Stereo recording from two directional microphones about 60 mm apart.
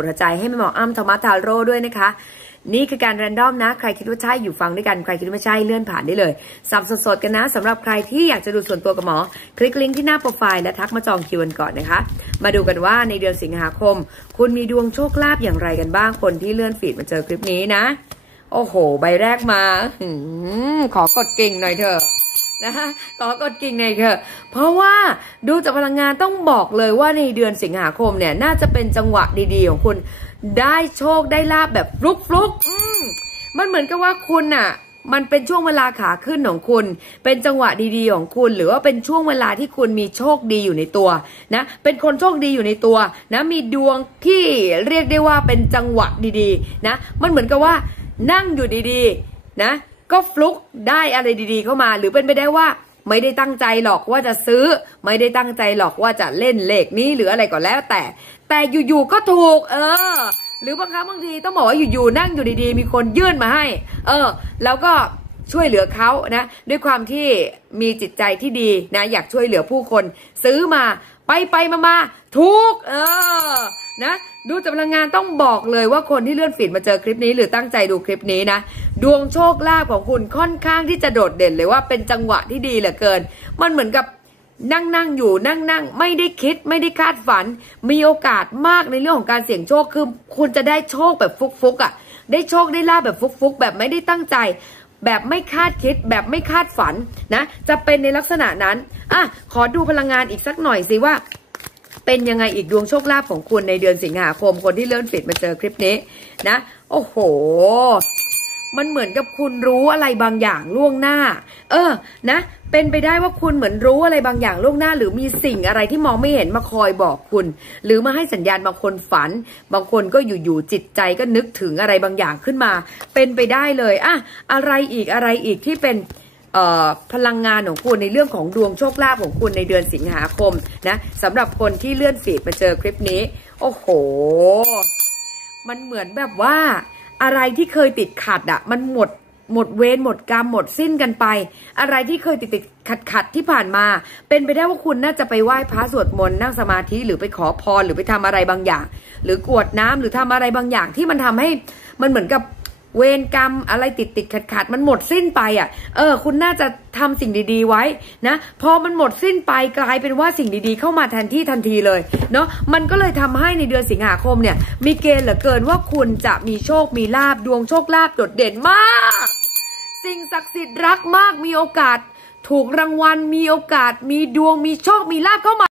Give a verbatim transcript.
กระจายให้แม่หมออ้ำธรรมะทาโร่ด้วยนะคะนี่คือการแรนดอมนะใครคิดว่าใช่อยู่ฟังด้วยกันใครคิดว่าไม่ใช่เลื่อนผ่านได้เลยสับสดๆกันนะสำหรับใครที่อยากจะดูส่วนตัวกับหมอคลิกลิงก์ที่หน้าโปรไฟล์และทักมาจองคิวกันก่อนนะคะมาดูกันว่าในเดือนสิงหาคมคุณมีดวงโชคลาภอย่างไรกันบ้างคนที่เลื่อนฟีดมาเจอคลิปนี้นะโอ้โหใบแรกมาขอกดกิ่งหน่อยเถอะนะคะขอกดกิ่งหน่อยเถอะเพราะว่าดูจากพลังงานต้องบอกเลยว่าในเดือนสิงหาคมเนี่ยน่าจะเป็นจังหวะดีๆของคุณได้โชคได้ลาภแบบฟลุกฟลุกมันเหมือนกับว่าคุณน่ะมันเป็นช่วงเวลาขาขึ้นของคุณเป็นจังหวะดีๆของคุณหรือว่าเป็นช่วงเวลาที่คุณมีโชคดีอยู่ในตัวนะเป็นคนโชคดีอยู่ในตัวนะมีดวงที่เรียกได้ว่าเป็นจังหวะดีๆนะมันเหมือนกับว่านั่งอยู่ดีๆนะก็ฟลุกได้อะไรดีๆเข้ามาหรือเป็นไปได้ว่าไม่ได้ตั้งใจหรอกว่าจะซื้อไม่ได้ตั้งใจหรอกว่าจะเล่นเลขนี้หรืออะไรก็แล้วแต่แต่อยู่ๆก็ถูกเออหรือบางครั้งบางทีต้องบอกว่าอยู่ๆนั่งอยู่ดีๆมีคนยื่นมาให้เออแล้วก็ช่วยเหลือเขานะด้วยความที่มีจิตใจที่ดีนะอยากช่วยเหลือผู้คนซื้อมาไปไปมามาถูกเออนะดูจากพลังงานต้องบอกเลยว่าคนที่เลื่อนฟีดมาเจอคลิปนี้หรือตั้งใจดูคลิปนี้นะดวงโชคลาภของคุณค่อนข้างที่จะโดดเด่นเลยว่าเป็นจังหวะที่ดีเหลือเกินมันเหมือนกับนั่งนั่งอยู่นั่งนั่งไม่ได้คิดไม่ได้คาดฝันมีโอกาสมากในเรื่องของการเสี่ยงโชคคือคุณจะได้โชคแบบฟุกๆอ่ะได้โชคได้ลาภแบบฟุกๆแบบไม่ได้ตั้งใจแบบไม่คาดคิดแบบไม่คาดฝันนะจะเป็นในลักษณะนั้นอ่ะขอดูพลังงานอีกสักหน่อยสิว่าเป็นยังไงอีกดวงโชคลาภของคุณในเดือนสิงหาคมคนที่เลื่อนฟีดมาเจอคลิปนี้นะโอ้โหมันเหมือนกับคุณรู้อะไรบางอย่างล่วงหน้าเออนะเป็นไปได้ว่าคุณเหมือนรู้อะไรบางอย่างล่วงหน้าหรือมีสิ่งอะไรที่มองไม่เห็นมาคอยบอกคุณหรือมาให้สัญญาณบางคนฝันบางคนก็อยู่ๆจิตใจก็นึกถึงอะไรบางอย่างขึ้นมาเป็นไปได้เลยอะอะไรอีกอะไรอีกที่เป็นเอ่อพลังงานของคุณในเรื่องของดวงโชคลาภของคุณในเดือนสิงหาคมนะสำหรับคนที่เลื่อนฟีดมาเจอคลิปนี้โอ้โหมันเหมือนแบบว่าอะไรที่เคยติดขัดอะมันหมดหมดเวรหมดกรรมหมดสิ้นกันไปอะไรที่เคยติดติดขัดขัดที่ผ่านมาเป็นไปได้ว่าคุณน่าจะไปไหว้พระสวดมนต์นั่งสมาธิหรือไปขอพรหรือไปทำอะไรบางอย่างหรือกรวดน้ำหรือทำอะไรบางอย่างที่มันทำให้มันเหมือนกับเวรกรรมอะไรติดติดขัดขัดมันหมดสิ้นไปอ่ะเออคุณน่าจะทำสิ่งดีๆไว้นะพอมันหมดสิ้นไปกลายเป็นว่าสิ่งดีๆเข้ามาแทนที่ทันทีเลยเนาะมันก็เลยทำให้ในเดือนสิงหาคมเนี่ยมีเกณฑ์เหลือเกินว่าคุณจะมีโชคมีลาภดวงโชคลาภโดดเด่นมากสิ่งศักดิ์สิทธิ์รักมากมีโอกาสถูกรางวัลมีโอกาสมีดวงมีโชคมีลาภเข้ามา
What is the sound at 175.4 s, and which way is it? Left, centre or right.
A woman's voice, centre.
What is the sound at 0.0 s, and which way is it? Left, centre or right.
Speech, left.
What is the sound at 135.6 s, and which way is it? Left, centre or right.
Speech, left.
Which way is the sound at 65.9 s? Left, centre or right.
Left.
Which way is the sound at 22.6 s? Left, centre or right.
Left.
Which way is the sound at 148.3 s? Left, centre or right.
Left.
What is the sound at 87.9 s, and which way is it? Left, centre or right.
A woman's voice, left.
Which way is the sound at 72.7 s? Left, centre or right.
Left.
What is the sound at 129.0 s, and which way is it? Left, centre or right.
A woman's voice, left.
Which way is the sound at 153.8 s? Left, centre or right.
Left.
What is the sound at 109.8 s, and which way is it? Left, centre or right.
A woman's voice, left.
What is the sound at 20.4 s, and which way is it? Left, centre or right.
Speech, left.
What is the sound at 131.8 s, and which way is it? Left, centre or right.
A woman's voice, left.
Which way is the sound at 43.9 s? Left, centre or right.
Left.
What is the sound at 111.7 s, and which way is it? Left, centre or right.
A woman's voice, centre.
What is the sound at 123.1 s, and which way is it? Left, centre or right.
A woman's voice, centre.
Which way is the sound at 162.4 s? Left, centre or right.
Centre.